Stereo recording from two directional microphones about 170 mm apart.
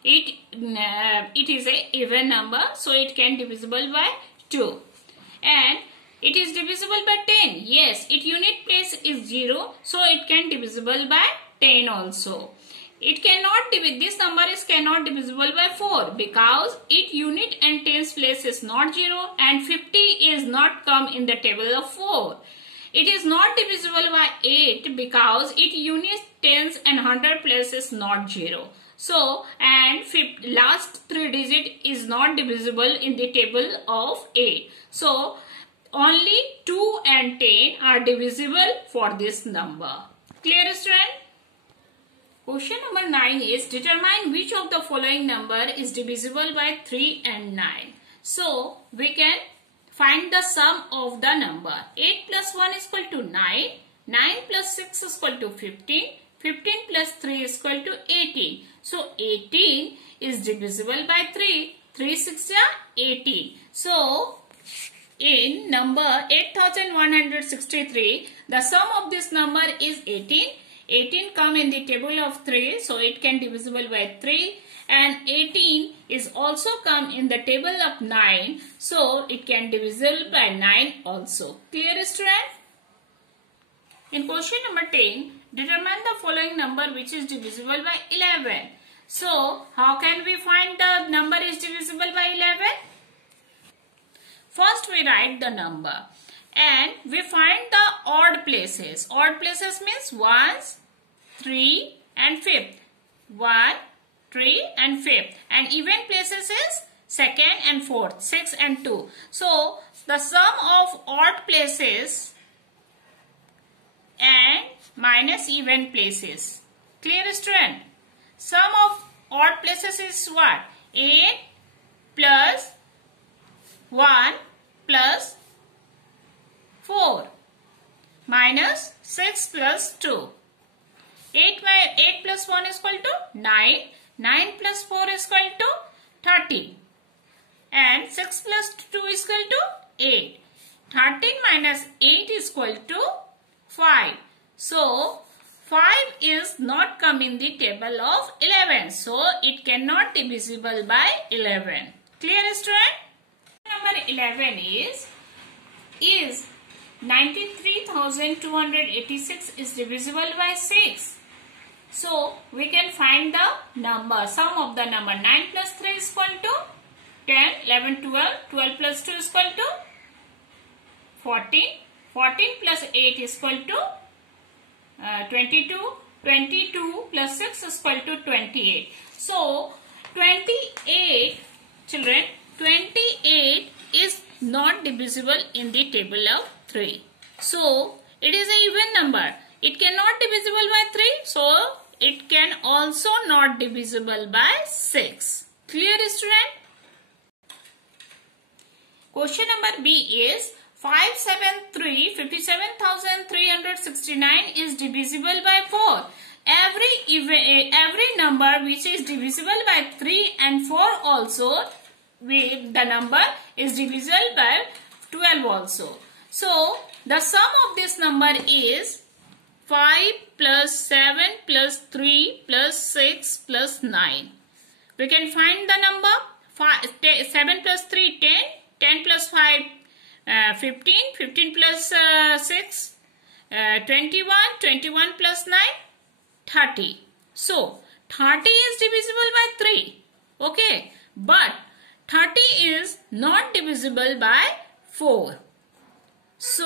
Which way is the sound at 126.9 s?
90° right.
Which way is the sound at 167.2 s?
60° right (ahead or behind).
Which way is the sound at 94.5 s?
85° right.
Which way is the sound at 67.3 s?
75° right (ahead or behind).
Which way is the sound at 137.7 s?
90° right.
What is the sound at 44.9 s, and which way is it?
A woman's voice, 70° right (ahead or behind).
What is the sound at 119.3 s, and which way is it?
A woman's voice, 80° right.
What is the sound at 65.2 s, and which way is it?
A woman's voice, 70° right (ahead or behind).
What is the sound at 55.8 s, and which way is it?
Speech, 65° right (ahead or behind).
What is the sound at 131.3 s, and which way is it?
A woman's voice, 90° right.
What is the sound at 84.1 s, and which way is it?
A woman's voice, 85° right.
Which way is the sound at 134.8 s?
90° right.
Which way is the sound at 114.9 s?
90° right.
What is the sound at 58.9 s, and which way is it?
A woman's voice, 60° right (ahead or behind).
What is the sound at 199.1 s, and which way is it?
A woman's voice, 65° right (ahead or behind).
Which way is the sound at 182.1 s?
70° right (ahead or behind).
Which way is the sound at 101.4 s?
90° right.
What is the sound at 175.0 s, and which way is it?
A woman's voice, 55° right (ahead or behind).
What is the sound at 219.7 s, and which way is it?
A woman's voice, 90° right.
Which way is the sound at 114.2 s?
90° right.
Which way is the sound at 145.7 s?
90° right.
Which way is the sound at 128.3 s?
80° right.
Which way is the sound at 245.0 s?
75° right (ahead or behind).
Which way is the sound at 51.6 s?
60° right (ahead or behind).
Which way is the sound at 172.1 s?
55° right (ahead or behind).